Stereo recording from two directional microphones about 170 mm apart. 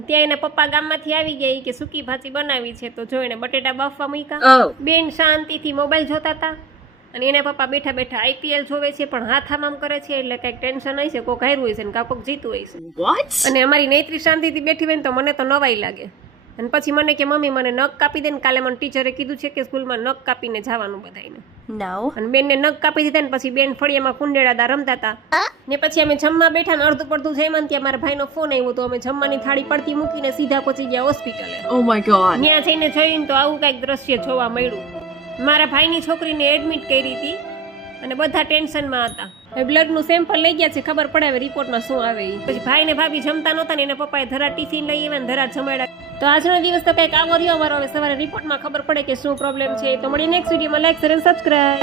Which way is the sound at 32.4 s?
20° right (ahead or behind).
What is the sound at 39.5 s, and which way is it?
A woman's voice, 25° right (ahead or behind).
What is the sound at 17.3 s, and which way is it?
A woman's voice, 20° right (ahead or behind).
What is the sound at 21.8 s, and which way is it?
Speech, centre (ahead or behind).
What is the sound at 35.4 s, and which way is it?
A woman's voice, 20° right (ahead or behind).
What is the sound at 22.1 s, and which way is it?
A woman's voice, 20° right (ahead or behind).